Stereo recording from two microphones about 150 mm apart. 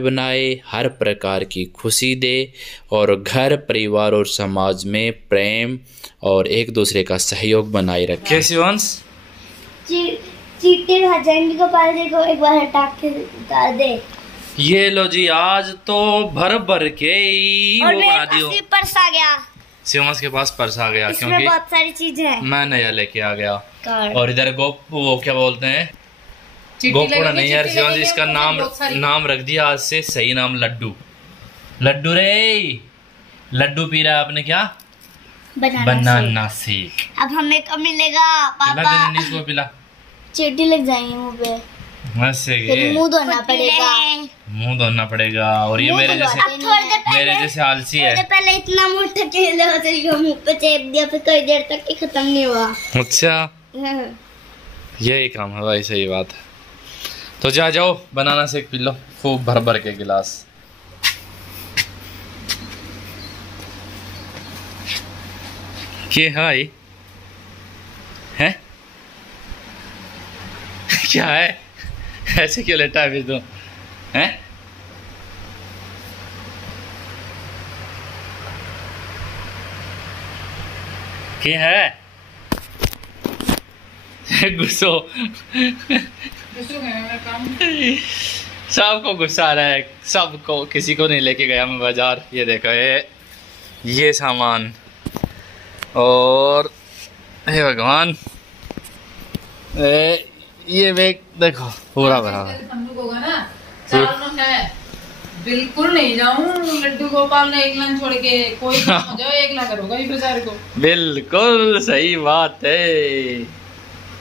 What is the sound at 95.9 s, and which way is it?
A man's voice, 5° right (ahead or behind).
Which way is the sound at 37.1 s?
40° right (ahead or behind).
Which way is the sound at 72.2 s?
10° right (ahead or behind).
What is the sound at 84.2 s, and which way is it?
A man's voice, 10° right (ahead or behind).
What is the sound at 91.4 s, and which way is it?
A man's voice, 5° right (ahead or behind).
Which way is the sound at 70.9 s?
10° right (ahead or behind).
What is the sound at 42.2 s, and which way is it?
Speech, 5° left (ahead or behind).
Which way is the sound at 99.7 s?
25° left (ahead or behind).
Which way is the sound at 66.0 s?
5° right (ahead or behind).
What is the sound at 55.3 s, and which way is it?
Speech, 5° right (ahead or behind).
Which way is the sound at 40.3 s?
35° left (ahead or behind).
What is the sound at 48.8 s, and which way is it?
Speech, 45° right (ahead or behind).